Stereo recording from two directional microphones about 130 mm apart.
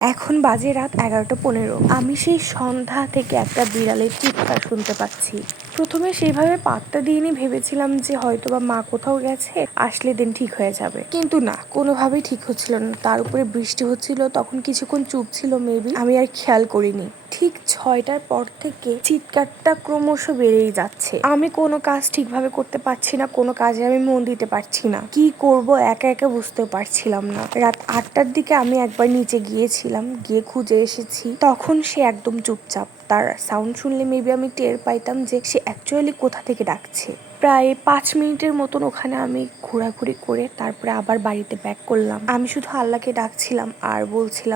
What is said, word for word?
এখন বাজে রাত এগারোটা পনেরো। আমি সেই সন্ধ্যা থেকে একটা বিড়ালের চিৎকার শুনতে পাচ্ছি। প্রথমে সেইভাবে পাত্তা দিইনি, ভেবেছিলাম যে হয়তো বা মা কোথাও গেছে, আসলে দিন ঠিক হয়ে যাবে, কিন্তু না, কোনোভাবেই ঠিক হচ্ছিল না। তার উপরে বৃষ্টি হচ্ছিল, তখন কিছুক্ষণ চুপ ছিল মেবি, আমি আর খেয়াল করিনি। ঠিক ছয়টার পর থেকে চিৎকারটা ক্রমশ বেড়েই যাচ্ছে। আমি কোনো কাজ ঠিকভাবে করতে পারছি না, কোনো কাজে আমি মন দিতে পারছি না, কি করব একা একা বুঝতেও পারছিলাম না। রাত আটটার দিকে আমি একবার নিচে গিয়েছিলাম, গিয়ে খুঁজে এসেছি, তখন সে একদম চুপচাপ। তার সাউন্ড শুনলে মেবি আমি টের পাইতাম যে সে অ্যাকচুয়ালি কোথা থেকে ডাকছে। প্রায় পাঁচ মিনিটের মতন ওখানে আমি ঘোরাঘুরি করে তারপরে আবার বাড়িতে ব্যাক করলাম। আমি শুধু আল্লাহকে ডাকছিলাম আর বলছিলাম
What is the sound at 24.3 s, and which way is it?
Speech, 25° right (ahead or behind).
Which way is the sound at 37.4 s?
10° right (ahead or behind).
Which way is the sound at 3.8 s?
40° right (ahead or behind).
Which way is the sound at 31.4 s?
15° right (ahead or behind).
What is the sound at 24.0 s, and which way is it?
A woman's voice, centre (ahead or behind).